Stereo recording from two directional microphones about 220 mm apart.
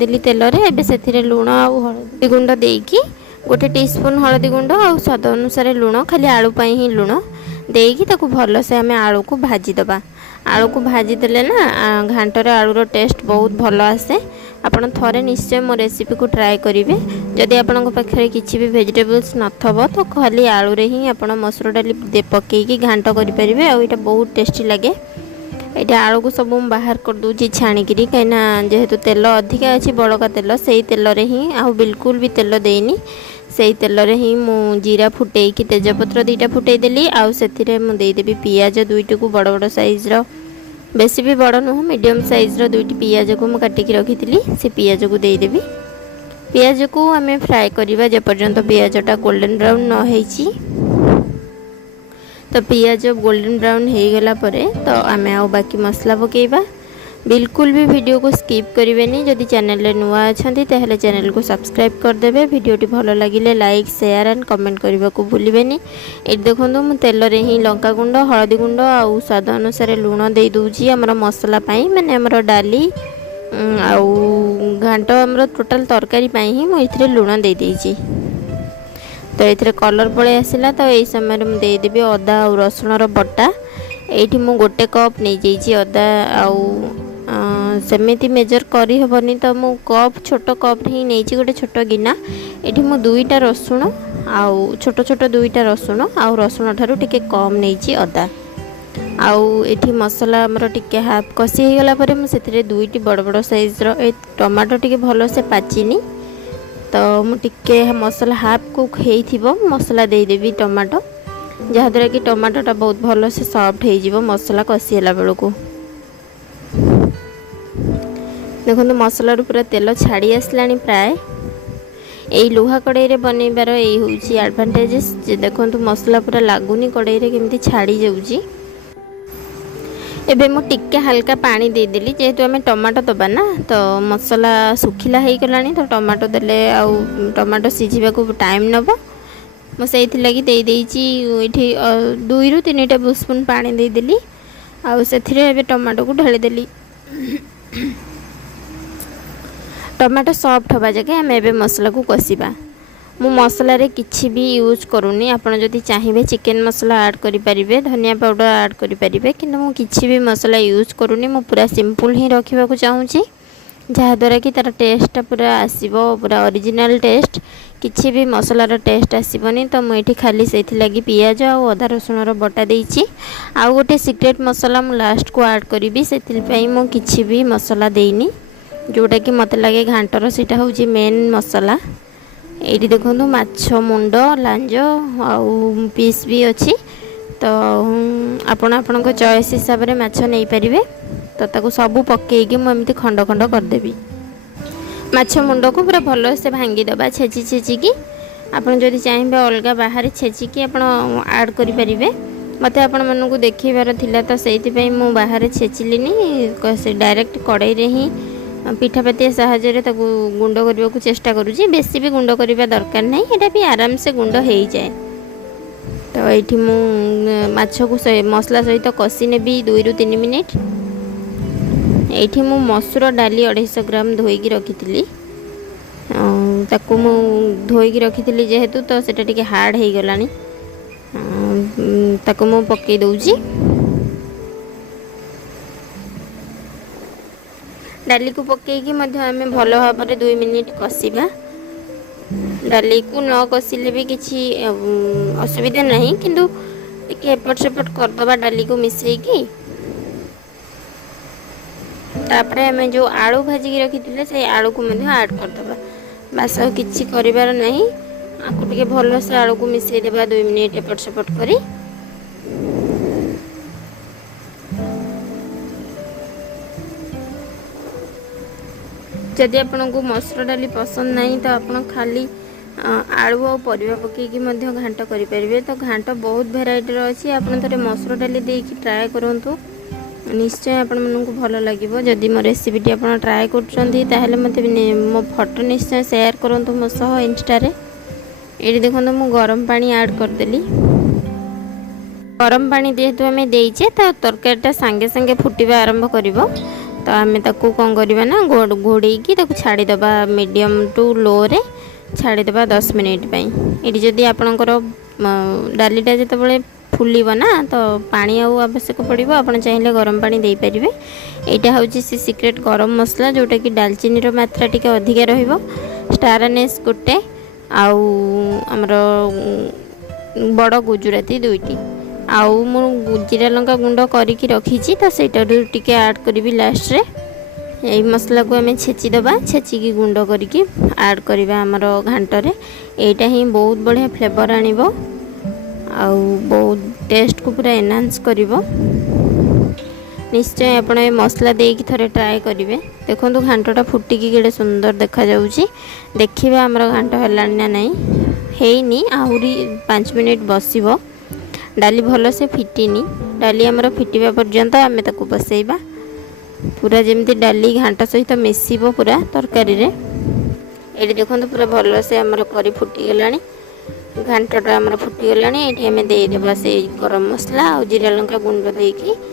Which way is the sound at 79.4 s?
50° left (ahead or behind).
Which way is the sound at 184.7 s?
45° left (ahead or behind).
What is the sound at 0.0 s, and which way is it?
Speech, 50° left (ahead or behind).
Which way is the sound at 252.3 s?
45° left (ahead or behind).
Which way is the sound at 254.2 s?
45° left (ahead or behind).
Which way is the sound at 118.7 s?
45° left (ahead or behind).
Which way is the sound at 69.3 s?
50° left (ahead or behind).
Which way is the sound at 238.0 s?
45° left (ahead or behind).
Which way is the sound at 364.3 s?
50° left (ahead or behind).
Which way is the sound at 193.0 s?
45° left (ahead or behind).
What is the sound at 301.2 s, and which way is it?
Speech, 50° left (ahead or behind).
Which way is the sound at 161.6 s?
50° left (ahead or behind).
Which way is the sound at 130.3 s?
50° left (ahead or behind).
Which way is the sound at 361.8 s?
45° left (ahead or behind).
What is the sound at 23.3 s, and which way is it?
A woman's voice, 50° left (ahead or behind).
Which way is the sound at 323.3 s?
50° left (ahead or behind).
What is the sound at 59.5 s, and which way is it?
Speech, 50° left (ahead or behind).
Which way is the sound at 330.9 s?
50° left (ahead or behind).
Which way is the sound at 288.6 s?
40° left (ahead or behind).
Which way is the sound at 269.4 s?
40° left (ahead or behind).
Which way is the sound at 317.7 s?
50° left (ahead or behind).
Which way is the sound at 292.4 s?
50° left (ahead or behind).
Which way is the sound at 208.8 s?
45° left (ahead or behind).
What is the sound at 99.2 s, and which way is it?
Speech, 45° left (ahead or behind).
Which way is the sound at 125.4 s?
40° left (ahead or behind).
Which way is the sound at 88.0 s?
45° left (ahead or behind).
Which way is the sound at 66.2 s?
50° left (ahead or behind).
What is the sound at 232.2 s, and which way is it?
A woman's voice, 40° left (ahead or behind).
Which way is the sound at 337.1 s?
45° left (ahead or behind).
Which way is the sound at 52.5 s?
45° left (ahead or behind).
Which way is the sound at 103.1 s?
45° left (ahead or behind).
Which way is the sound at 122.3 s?
50° left (ahead or behind).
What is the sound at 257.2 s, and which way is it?
A woman's voice, 40° left (ahead or behind).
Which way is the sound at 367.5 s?
50° left (ahead or behind).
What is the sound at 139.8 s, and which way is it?
Speech, 50° left (ahead or behind).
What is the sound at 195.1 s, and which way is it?
A woman's voice, 45° left (ahead or behind).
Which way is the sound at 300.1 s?
50° left (ahead or behind).